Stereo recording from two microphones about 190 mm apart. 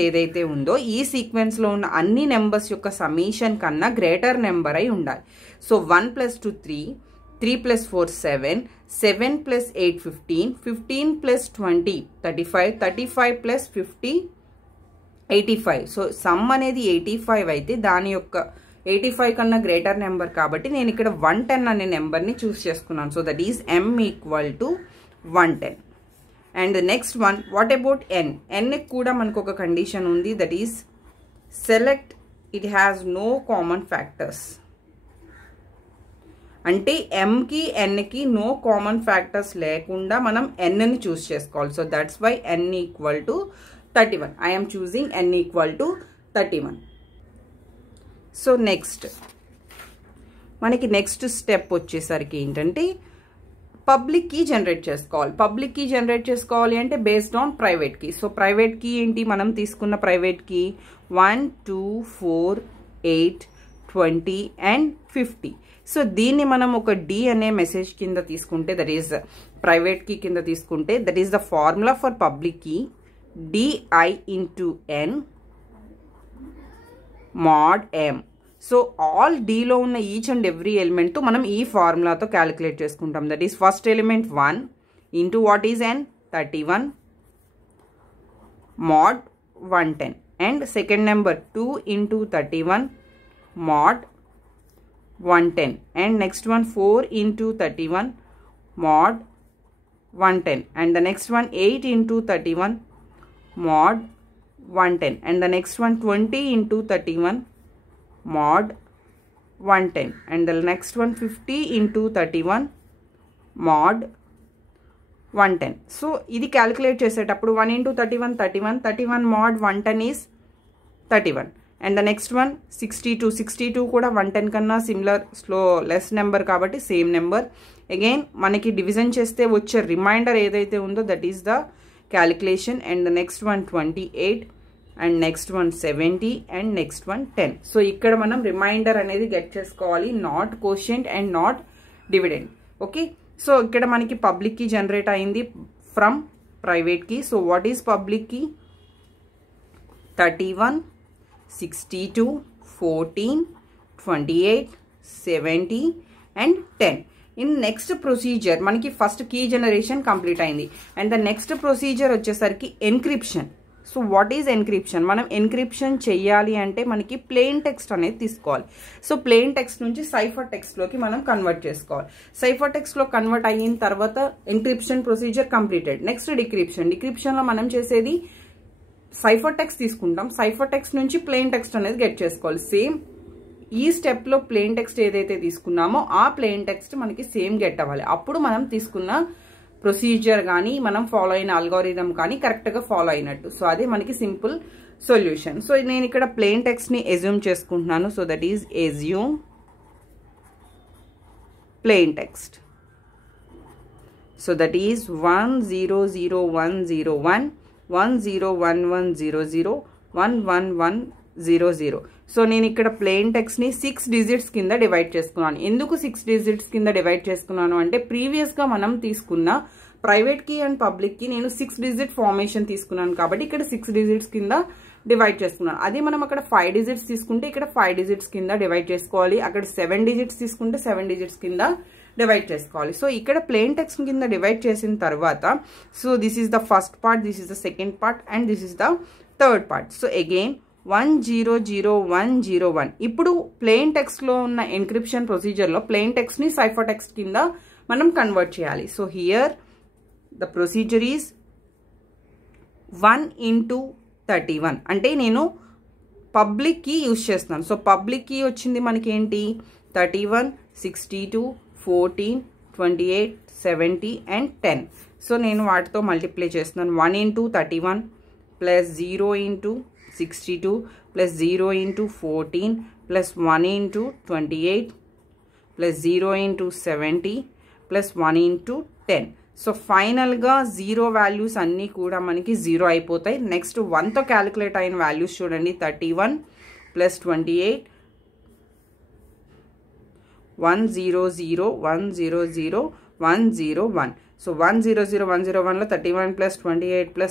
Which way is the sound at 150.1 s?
Centre (ahead or behind).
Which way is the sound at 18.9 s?
10° right (ahead or behind).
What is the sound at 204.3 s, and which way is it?
Speech, centre (ahead or behind).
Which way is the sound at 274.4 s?
Centre (ahead or behind).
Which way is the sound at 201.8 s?
Centre (ahead or behind).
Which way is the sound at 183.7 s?
5° right (ahead or behind).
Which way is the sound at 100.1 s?
Centre (ahead or behind).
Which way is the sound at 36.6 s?
Centre (ahead or behind).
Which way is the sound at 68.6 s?
10° right (ahead or behind).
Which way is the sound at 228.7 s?
10° right (ahead or behind).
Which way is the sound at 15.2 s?
Centre (ahead or behind).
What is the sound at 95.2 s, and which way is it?
A woman's voice, centre (ahead or behind).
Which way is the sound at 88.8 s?
Centre (ahead or behind).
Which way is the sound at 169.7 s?
Centre (ahead or behind).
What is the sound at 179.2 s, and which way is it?
A woman's voice, 10° right (ahead or behind).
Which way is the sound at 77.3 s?
Centre (ahead or behind).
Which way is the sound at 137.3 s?
5° right (ahead or behind).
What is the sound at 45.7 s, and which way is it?
Speech, 15° right (ahead or behind).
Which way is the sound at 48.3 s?
Centre (ahead or behind).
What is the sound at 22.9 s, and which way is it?
A woman's voice, centre (ahead or behind).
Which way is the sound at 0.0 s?
Centre (ahead or behind).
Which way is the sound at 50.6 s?
5° right (ahead or behind).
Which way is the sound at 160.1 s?
10° right (ahead or behind).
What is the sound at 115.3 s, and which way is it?
Speech, centre (ahead or behind).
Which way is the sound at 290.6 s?
Centre (ahead or behind).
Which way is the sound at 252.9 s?
Centre (ahead or behind).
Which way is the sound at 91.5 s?
Centre (ahead or behind).